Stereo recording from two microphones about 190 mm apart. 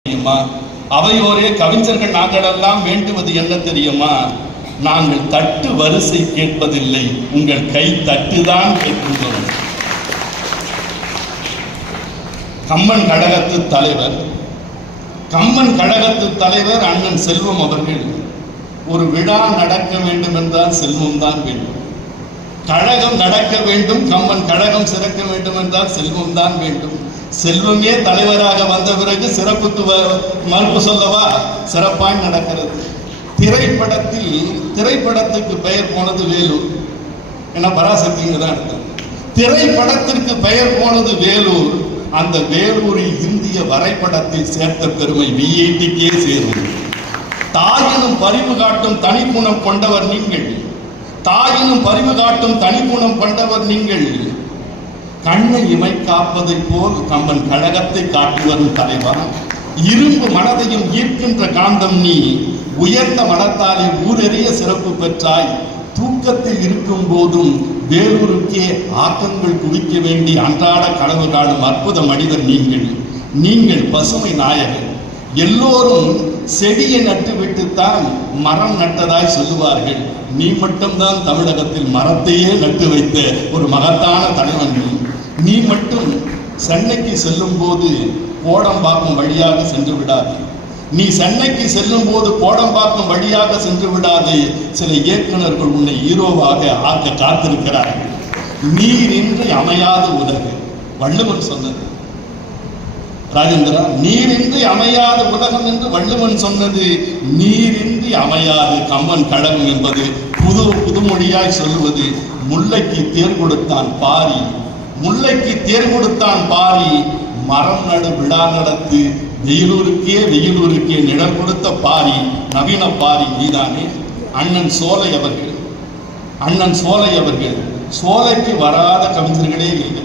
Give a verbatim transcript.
தெரியுமா? அவையோரே கவிஞர்கள் நாங்களெல்லாம் வேண்டுவது என்ன தெரியுமா? நாங்கள் தட்டு வரிசை கேட்பதில்லை, உங்கள் கை தட்டுதான் கேட்கின்றோம். கம்பன் கழகத்து தலைவர் கம்பன் கழகத்து தலைவர் அண்ணன் செல்வம் அவர்கள் ஒரு விழா நடக்க வேண்டும் என்றால் செல்வம் தான் வேண்டும், கழகம் நடக்க வேண்டும், கம்பன் கழகம் சிறக்க வேண்டும் என்றால் செல்வம் தான் வேண்டும். செல்வமே தலைவராக வந்த பிறகு சிறப்புக்கு மறுப்பு சொல்லவா? சிறப்பாய் நடக்கிறது. திரைப்படத்தில் திரைப்படத்துக்கு பெயர் போனது வேலூர், ஏன்னா பராசக்திங்க தான் எடுத்தது. திரைப்படத்திற்கு பெயர் போனது வேலூர். அந்த வேலூரை இந்திய வரைபடத்தில் சேர்த்த பெருமை விஐடிக்கே சேரும். தாயினும் பரிவு காட்டும் தனிக்குணம் கொண்டவர் நீங்கள், தாயினும் பரிவு காட்டும் தனிக்குணம் கொண்டவர் நீங்கள். கண்ணை இமை காப்பதை போல் கம்பன் கழகத்தை காட்டி வரும் தலைவர். இரும்பு மனதையும் ஈர்க்கின்ற காந்தம் நீ, உயர்ந்த மனத்தாலே ஊரெறிய சிறப்பு பெற்றாய். தூக்கத்தில் இருக்கும் போதும் வேலூருக்கே ஆக்கங்கள் குவிக்க வேண்டி அன்றாட கனவு காணும் அற்புத மனிதர் நீங்கள். நீங்கள் பசுமை நாயகர். எல்லோரும் செடியை நட்டுவிட்டுத்தான் மரம் நட்டதாய் சொல்லுவார்கள். நீ மட்டும்தான் தமிழகத்தில் மரத்தையே நட்டு வைத்த ஒரு மகத்தான தலைவன். நீ நீ மட்டும் சென்னைக்கு செல்லும் போது கோடம்பாக்கம் வழியாக சென்று விடாது. நீ சென்னைக்கு செல்லும் போது கோடம்பாக்கம் வழியாக சென்று விடாது. சில இயக்குநர்கள் உன்னை ஹீரோவாக ஆக்க காத்திருக்கிறார்கள். நீரின்றி அமையாத உலகு, வள்ளுவன் சொன்னது. ராஜேந்திரா, நீரின்றி அமையாத உலகம் என்று வள்ளுவன் சொன்னது. நீரின்றி அமையாது கம்பன் கழகம் என்பது புது புதுமொழியாய் சொல்லுவது. முல்லைக்கு தேர் கொடுத்தான் பாரி, முல்லைக்கு தேர் கொடுத்தான் பாரி. மரம் நடு விழா நடத்து, வெயிலூருக்கே வெயிலூருக்கே நிழல் கொடுத்த பாரி, நவீன பாரி நீதானே. அண்ணன் சோலை அவர்கள் அண்ணன் சோலை அவர்கள் சோலைக்கு வராத கவிஞர்களே இல்லை.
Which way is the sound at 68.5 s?
30° right (ahead or behind).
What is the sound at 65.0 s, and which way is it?
A man's voice, 30° right (ahead or behind).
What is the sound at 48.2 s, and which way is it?
A man's voice, 30° right (ahead or behind).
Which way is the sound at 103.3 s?
30° right (ahead or behind).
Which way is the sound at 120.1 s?
30° right (ahead or behind).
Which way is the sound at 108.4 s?
30° right (ahead or behind).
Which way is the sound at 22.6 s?
30° right (ahead or behind).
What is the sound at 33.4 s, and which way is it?
A man's voice, 30° right (ahead or behind).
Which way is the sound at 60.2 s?
30° right (ahead or behind).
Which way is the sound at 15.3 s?
30° right (ahead or behind).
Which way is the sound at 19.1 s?
30° right (ahead or behind).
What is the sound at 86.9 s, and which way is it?
A man's voice, 30° right (ahead or behind).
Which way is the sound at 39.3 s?
30° right (ahead or behind).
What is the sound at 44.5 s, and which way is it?
A man's voice, 30° right (ahead or behind).